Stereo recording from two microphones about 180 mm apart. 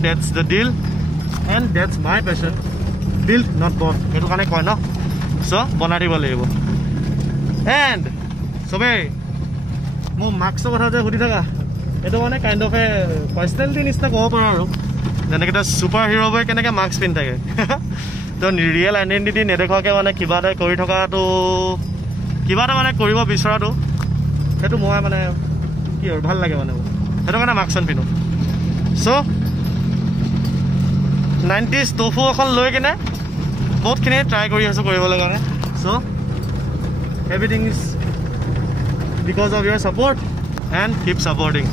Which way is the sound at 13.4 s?
15° right (ahead or behind).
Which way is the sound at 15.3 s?
Centre (ahead or behind).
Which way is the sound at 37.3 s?
10° right (ahead or behind).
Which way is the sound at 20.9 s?
15° right (ahead or behind).